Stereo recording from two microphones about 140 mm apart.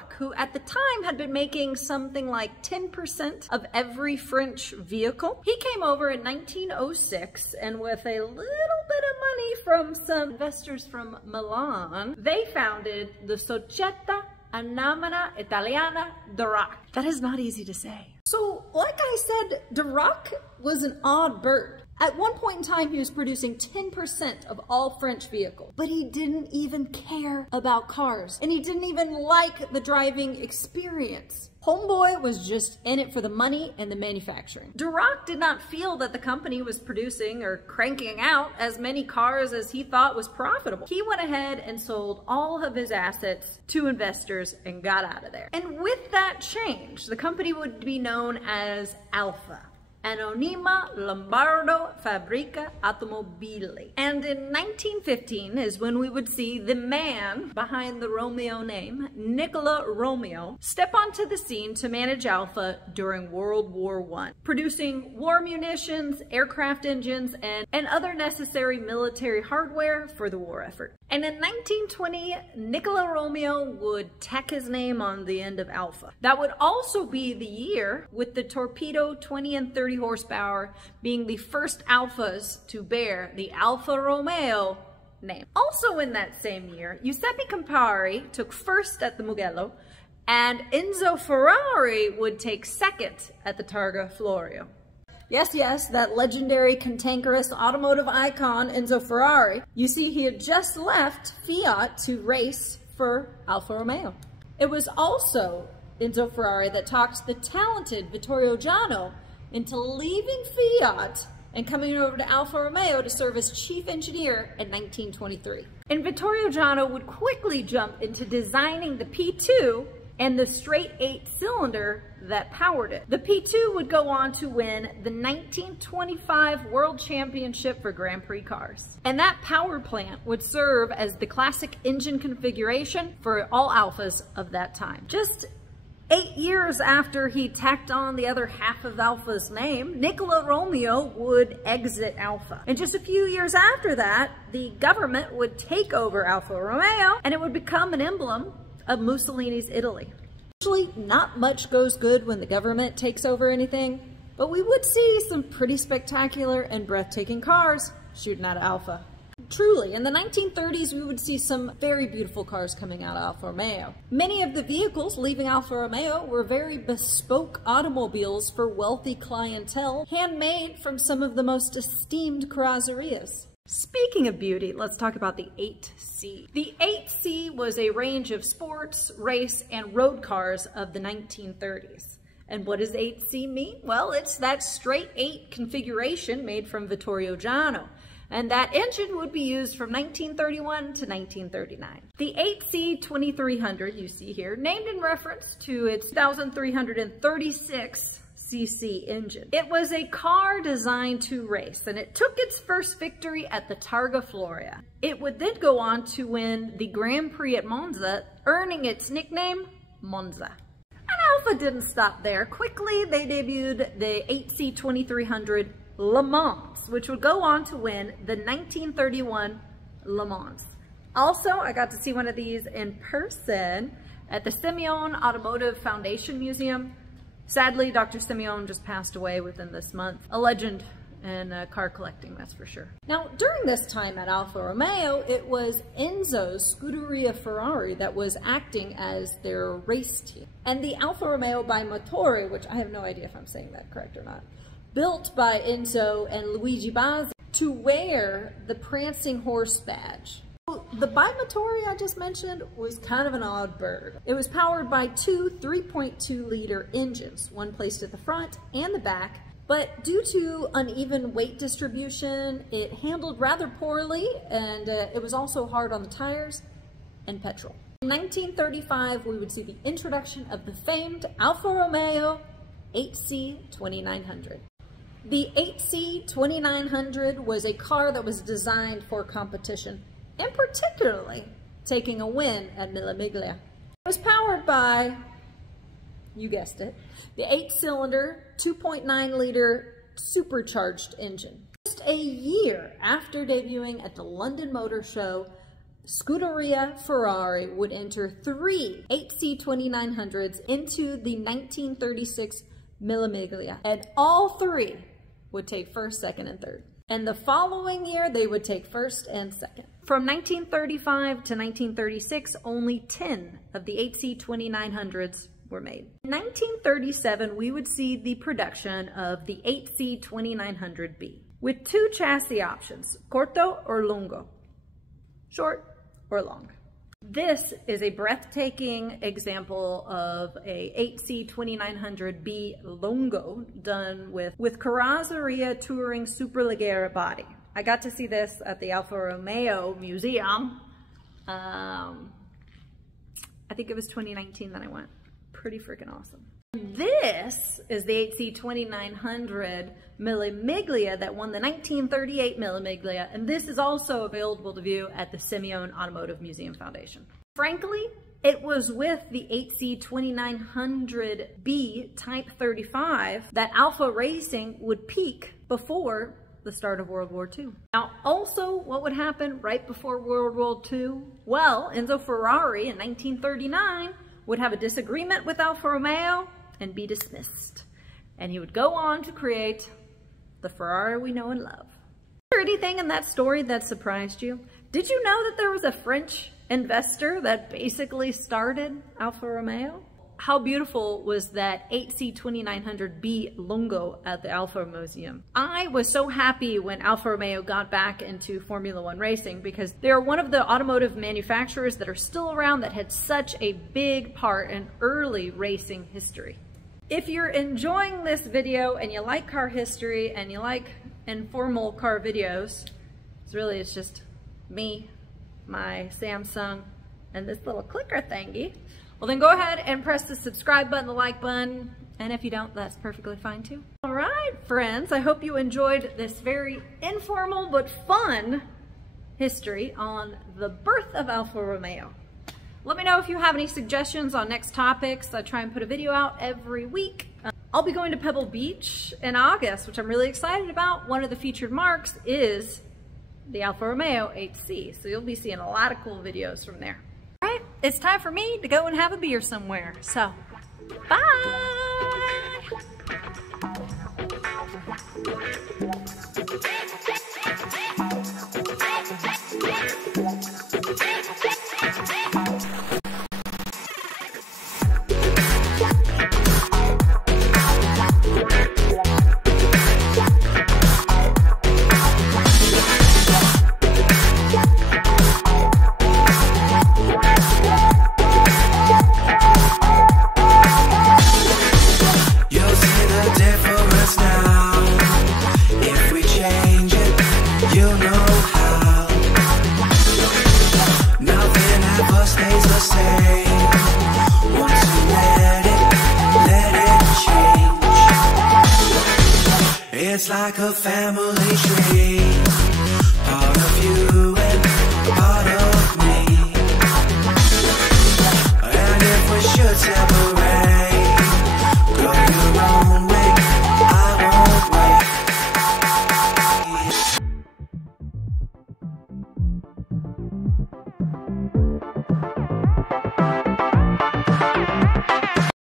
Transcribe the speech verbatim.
who at the time had been making something like ten percent of every French vehicle. He came over in nineteen oh six, and with a little bit of money from some investors from Milan, they founded the Società Anonima Italiana Darracq. That is not easy to say. So, like I said, Darracq was an odd bird. At one point in time, he was producing ten percent of all French vehicles, but he didn't even care about cars, and he didn't even like the driving experience. Homeboy was just in it for the money and the manufacturing. Darracq did not feel that the company was producing or cranking out as many cars as he thought was profitable. He went ahead and sold all of his assets to investors and got out of there. And with that change, the company would be known as Alfa. Anonima Lombardo Fabbrica Automobili. And in nineteen fifteen is when we would see the man behind the Romeo name, Nicola Romeo, step onto the scene to manage Alfa during World War One, producing war munitions, aircraft engines, and, and other necessary military hardware for the war effort. And in nineteen twenty, Nicola Romeo would tack his name on the end of Alfa. That would also be the year with the Torpedo twenty and thirty horsepower being the first Alfas to bear the Alfa Romeo name. Also in that same year, Giuseppe Campari took first at the Mugello, and Enzo Ferrari would take second at the Targa Florio. Yes, yes, that legendary cantankerous automotive icon Enzo Ferrari. You see, he had just left Fiat to race for Alfa Romeo. It was also Enzo Ferrari that talked the talented Vittorio Jano into leaving Fiat and coming over to Alfa Romeo to serve as chief engineer in nineteen twenty-three. And Vittorio Jano would quickly jump into designing the P two and the straight eight cylinder that powered it. The P two would go on to win the nineteen twenty-five World Championship for Grand Prix cars. And that power plant would serve as the classic engine configuration for all Alfas of that time. Just Eight years after he tacked on the other half of Alfa's name, Nicola Romeo would exit Alfa. And just a few years after that, the government would take over Alfa Romeo, and it would become an emblem of Mussolini's Italy. Usually, not much goes good when the government takes over anything, but we would see some pretty spectacular and breathtaking cars shooting out of Alfa. Truly, in the nineteen thirties, we would see some very beautiful cars coming out of Alfa Romeo. Many of the vehicles leaving Alfa Romeo were very bespoke automobiles for wealthy clientele, handmade from some of the most esteemed carrozzerias. Speaking of beauty, let's talk about the eight C. The eight C was a range of sports, race, and road cars of the nineteen thirties. And what does eight C mean? Well, it's that straight eight configuration made from Vittorio Jano. And that engine would be used from nineteen thirty-one to nineteen thirty-nine. The eight C twenty-three hundred you see here, named in reference to its one thousand three hundred thirty-six C C engine. It was a car designed to race, and it took its first victory at the Targa Florio. It would then go on to win the Grand Prix at Monza, earning its nickname, Monza. And Alfa didn't stop there. Quickly, they debuted the eight C twenty-three hundred Le Mans, which would go on to win the nineteen thirty-one Le Mans. Also, I got to see one of these in person at the Simeone Automotive Foundation Museum. Sadly, Doctor Simeone just passed away within this month. A legend in uh, car collecting, that's for sure. Now, during this time at Alfa Romeo, it was Enzo's Scuderia Ferrari that was acting as their race team. And the Alfa Romeo Bimotore, which I have no idea if I'm saying that correct or not, built by Enzo and Luigi Bazzi to wear the Prancing Horse badge. The Bimotore I just mentioned was kind of an odd bird. It was powered by two three point two liter engines, one placed at the front and the back, but due to uneven weight distribution, it handled rather poorly, and uh, it was also hard on the tires and petrol. In nineteen thirty-five, we would see the introduction of the famed Alfa Romeo H C twenty-nine hundred. The H C twenty-nine hundred was a car that was designed for competition, and particularly taking a win at Mille Miglia. It was powered by, you guessed it, the eight-cylinder, two point nine liter supercharged engine. Just a year after debuting at the London Motor Show, Scuderia Ferrari would enter three H C twenty-nine hundreds into the nineteen thirty-six Mille Miglia, and all three would take first, second, and third. And the following year, they would take first and second. From nineteen thirty-five to nineteen thirty-six, only ten of the H C twenty-nine hundreds were made. In nineteen thirty-seven, we would see the production of the H C twenty-nine hundred B with two chassis options, corto or lungo, short or long. This is a breathtaking example of a H C twenty-nine hundred B Lungo done with, with Carrozzeria Touring Superleggera body. I got to see this at the Alfa Romeo Museum. Um, I think it was twenty nineteen that I went. Pretty freaking awesome. This is the H C twenty-nine hundred Mille Miglia that won the nineteen thirty-eight Mille Miglia, and this is also available to view at the Simeone Automotive Museum Foundation. Frankly, it was with the H C twenty-nine hundred B Type thirty-five that Alfa Racing would peak before the start of World War Two. Now, also, what would happen right before World War Two? Well, Enzo Ferrari in nineteen thirty-nine would have a disagreement with Alfa Romeo and be dismissed. And he would go on to create the Ferrari we know and love. Is there anything in that story that surprised you? Did you know that there was a French investor that basically started Alfa Romeo? How beautiful was that H C twenty-nine hundred B Lungo at the Alfa Museum? I was so happy when Alfa Romeo got back into Formula One racing because they're one of the automotive manufacturers that are still around that had such a big part in early racing history. If you're enjoying this video and you like car history and you like informal car videos, it's really, it's just me, my Samsung, and this little clicker thingy. Well, then go ahead and press the subscribe button, the like button, and if you don't, that's perfectly fine too. All right, friends, I hope you enjoyed this very informal but fun history on the birth of Alfa Romeo. Let me know if you have any suggestions on next topics. I try and put a video out every week. Uh, I'll be going to Pebble Beach in August, which I'm really excited about. One of the featured marks is the Alfa Romeo H C, so you'll be seeing a lot of cool videos from there. All right, it's time for me to go and have a beer somewhere. So, bye! It's like a family tree, part of you and part of me. And if we should separate, go your own way, I won't wait.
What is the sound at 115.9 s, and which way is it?
A woman's voice, 10° right (ahead or behind).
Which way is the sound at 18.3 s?
30° left (ahead or behind).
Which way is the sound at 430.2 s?
10° right (ahead or behind).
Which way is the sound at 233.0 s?
35° left (ahead or behind).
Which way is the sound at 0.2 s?
5° right (ahead or behind).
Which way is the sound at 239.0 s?
35° left (ahead or behind).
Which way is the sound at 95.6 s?
25° left (ahead or behind).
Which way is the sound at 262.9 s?
30° left (ahead or behind).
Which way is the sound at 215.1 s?
10° right (ahead or behind).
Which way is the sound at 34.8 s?
5° right (ahead or behind).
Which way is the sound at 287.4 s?
30° left (ahead or behind).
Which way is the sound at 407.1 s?
10° right (ahead or behind).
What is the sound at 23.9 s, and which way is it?
A woman's voice, 30° left (ahead or behind).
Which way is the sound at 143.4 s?
15° right (ahead or behind).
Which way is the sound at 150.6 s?
25° left (ahead or behind).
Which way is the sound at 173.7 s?
10° right (ahead or behind).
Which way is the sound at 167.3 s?
35° left (ahead or behind).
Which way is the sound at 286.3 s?
35° left (ahead or behind).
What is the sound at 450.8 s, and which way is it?
Music, centre (ahead or behind).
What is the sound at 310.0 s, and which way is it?
A woman's voice, 10° right (ahead or behind).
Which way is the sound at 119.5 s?
10° right (ahead or behind).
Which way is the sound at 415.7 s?
10° right (ahead or behind).